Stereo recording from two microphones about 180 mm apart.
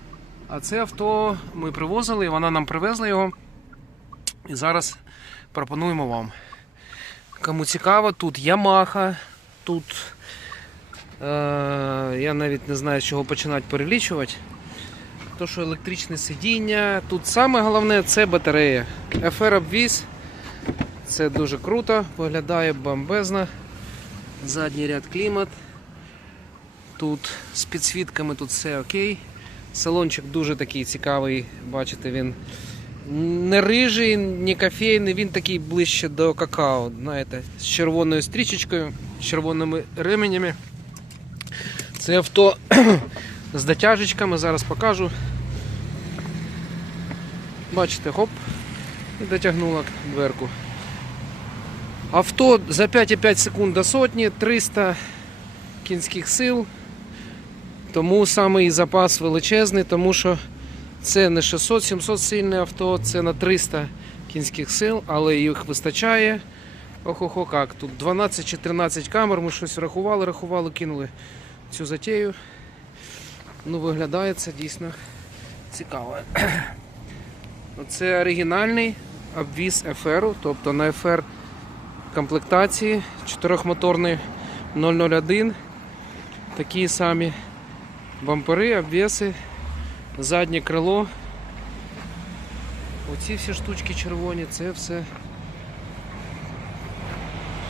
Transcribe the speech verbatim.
А це авто ми привозили, вона нам привезла його. І зараз пропонуємо вам. Кому цікаво, тут Yamaha, тут е, я навіть не знаю, з чого починати перелічувати. То, що електричне сидіння, тут саме головне це батарея. еф ар-обвіз, це дуже круто, виглядає бомбезно. Задній ряд клімат. Тут з підсвітками тут все окей. Салончик дуже такий цікавий, бачите, він не рижий, не кофейний, він такий ближче до какао, знаєте, з червоною стрічечкою, з червоними ременями. Це авто з дотяжечками, зараз покажу. Бачите, хоп, і дотягнула дверку. Авто за п'ять і п'ять секунд до сотні, триста кінських сил. Тому самий запас величезний, тому що це не шістсот-сімсот сильне авто, це на триста кінських сил, але їх вистачає. Ох-охо, як. Тут дванадцять чи тринадцять камер, ми щось рахували, рахували, кинули цю затею. Ну, виглядає це дійсно цікаво. Це оригінальний обвіз еф ар, тобто на еф ар комплектації, чотирьохмоторний нуль нуль один, такі самі бампери, обвеси, заднє крило. Оці всі штучки червоні, це все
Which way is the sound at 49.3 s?
Centre (ahead or behind).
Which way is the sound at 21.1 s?
5° left (ahead or behind).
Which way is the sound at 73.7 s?
5° right (ahead or behind).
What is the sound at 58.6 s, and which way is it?
Speech, 10° left (ahead or behind).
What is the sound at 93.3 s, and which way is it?
Speech, 5° right (ahead or behind).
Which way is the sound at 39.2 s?
Centre (ahead or behind).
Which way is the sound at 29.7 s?
10° left (ahead or behind).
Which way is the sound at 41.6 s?
25° left (ahead or behind).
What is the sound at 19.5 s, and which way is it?
Speech, 10° left (ahead or behind).